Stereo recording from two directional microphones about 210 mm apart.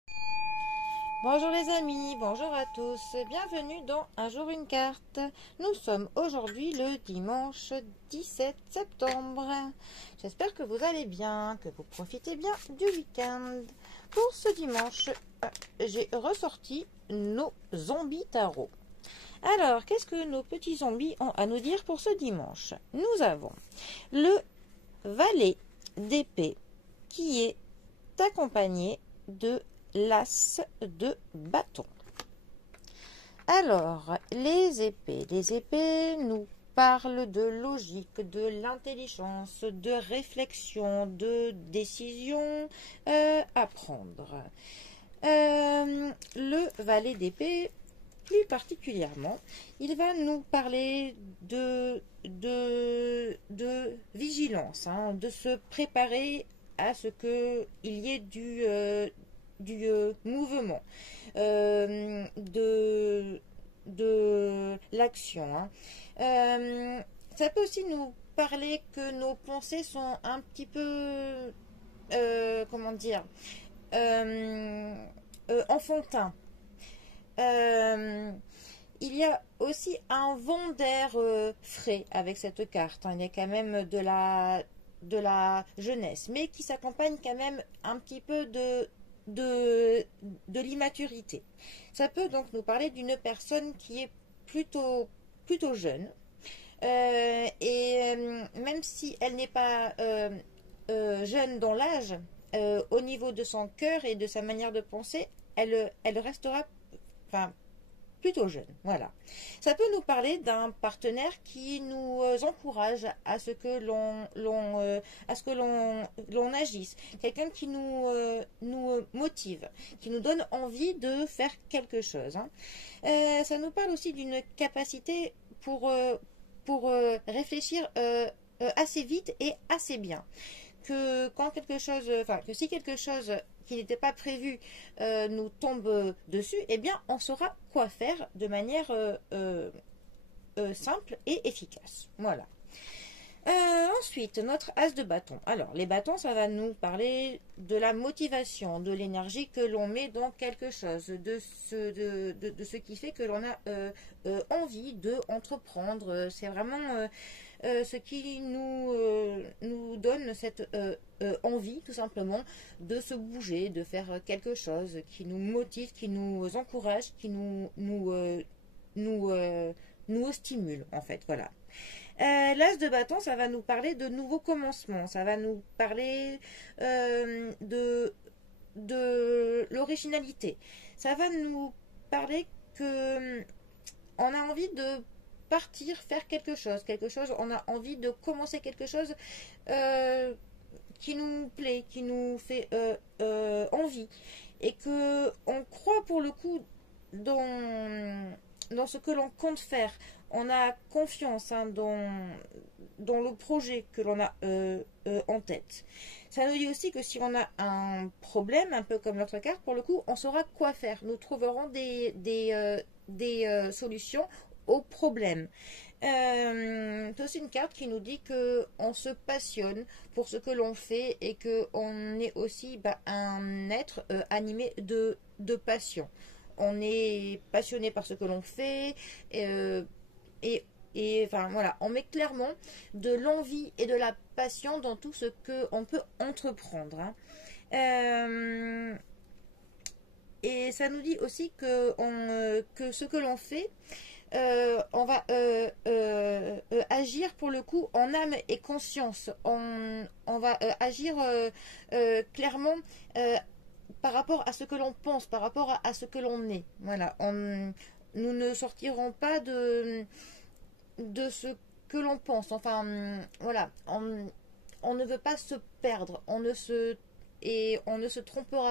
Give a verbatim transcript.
Bonjour les amis, bonjour à tous, bienvenue dans Un jour une carte. Nous sommes aujourd'hui le dimanche dix-sept septembre. J'espère que vous allez bien, que vous profitez bien du week-end. Pour ce dimanche, j'ai ressorti nos zombies tarot. Alors, qu'est-ce que nos petits zombies ont à nous dire pour ce dimanche? Nous avons le valet d'épée qui est accompagné de l'as de bâton. Alors, les épées. Les épées nous parlent de logique, de l'intelligence, de réflexion, de décision euh, à prendre. Euh, le valet d'épée, plus particulièrement, il va nous parler de, de, de vigilance, hein, de se préparer à ce qu'il y ait du... Euh, du euh, mouvement, euh, de, de l'action. Hein. Euh, ça peut aussi nous parler que nos pensées sont un petit peu, euh, comment dire, euh, euh, enfantins. Euh, il y a aussi un vent d'air euh, frais avec cette carte. Hein. Il y a quand même de la, de la jeunesse, mais qui s'accompagne quand même un petit peu de de, de l'immaturité. Ça peut donc nous parler d'une personne qui est plutôt, plutôt jeune euh, et euh, même si elle n'est pas euh, euh, jeune dans l'âge, euh, au niveau de son cœur et de sa manière de penser, elle, elle restera enfin, plutôt jeune. Voilà. Ça peut nous parler d'un partenaire qui nous encourage à ce que l'on l'on euh, à ce que l'on l'on agisse, quelqu'un qui nous euh, nous motive, qui nous donne envie de faire quelque chose. Hein. Euh, ça nous parle aussi d'une capacité pour euh, pour euh, réfléchir euh, euh, assez vite et assez bien. Que quand quelque chose, enfin que si quelque chose qui n'était pas prévu euh, nous tombe dessus, eh bien on saura quoi faire de manière euh, euh, euh, simple et efficace. Voilà. Euh, ensuite, notre as de bâton. Alors, les bâtons, ça va nous parler de la motivation, de l'énergie que l'on met dans quelque chose, de ce, de, de, de ce qui fait que l'on a euh, euh, envie de entreprendre. C'est vraiment euh, euh, ce qui nous, euh, nous donne cette euh, euh, envie, tout simplement, de se bouger, de faire quelque chose qui nous motive, qui nous encourage, qui nous, nous, euh, nous, euh, nous stimule, en fait. Voilà. Euh, L'as de bâton, ça va nous parler de nouveaux commencements, ça va nous parler euh, de, de l'originalité, ça va nous parler que on a envie de partir faire quelque chose, quelque chose, on a envie de commencer quelque chose euh, qui nous plaît, qui nous fait euh, euh, envie, et que on croit pour le coup dans, dans ce que l'on compte faire. On a confiance hein, dans, dans le projet que l'on a euh, euh, en tête. Ça nous dit aussi que si on a un problème, un peu comme notre carte, pour le coup, on saura quoi faire. Nous trouverons des, des, euh, des euh, solutions aux problèmes. Euh, c'est aussi une carte qui nous dit qu'on se passionne pour ce que l'on fait et qu'on est aussi bah, un être euh, animé de, de passion. On est passionné par ce que l'on fait, euh, Et, et enfin voilà, on met clairement de l'envie et de la passion dans tout ce qu'on peut entreprendre. Hein. Euh, et ça nous dit aussi que, on, euh, que ce que l'on fait, euh, on va euh, euh, euh, agir pour le coup en âme et conscience. On, on va euh, agir euh, euh, clairement euh, par rapport à ce que l'on pense, par rapport à, à ce que l'on est. Voilà, on... Nous ne sortirons pas de, de ce que l'on pense. Enfin, voilà, on, on ne veut pas se perdre. On ne se, et on ne se trompera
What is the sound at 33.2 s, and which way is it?
A woman's voice, 20° left (ahead or behind).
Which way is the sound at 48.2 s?
40° left (ahead or behind).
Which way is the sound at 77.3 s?
45° left (ahead or behind).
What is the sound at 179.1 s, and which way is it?
A woman's voice, 45° left (ahead or behind).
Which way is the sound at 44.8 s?
40° left (ahead or behind).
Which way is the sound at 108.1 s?
40° left (ahead or behind).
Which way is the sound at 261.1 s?
40° left (ahead or behind).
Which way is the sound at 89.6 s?
40° left (ahead or behind).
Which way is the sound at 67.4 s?
40° left (ahead or behind).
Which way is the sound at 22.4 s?
25° left (ahead or behind).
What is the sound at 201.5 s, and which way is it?
Speech, 45° left (ahead or behind).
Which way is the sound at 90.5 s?
45° left (ahead or behind).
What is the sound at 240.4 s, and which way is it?
Speech, 45° left (ahead or behind).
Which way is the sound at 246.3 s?
40° left (ahead or behind).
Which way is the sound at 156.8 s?
45° left (ahead or behind).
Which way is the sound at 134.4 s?
40° left (ahead or behind).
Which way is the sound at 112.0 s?
40° left (ahead or behind).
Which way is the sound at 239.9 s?
45° left (ahead or behind).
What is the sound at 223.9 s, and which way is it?
Speech, 40° left (ahead or behind).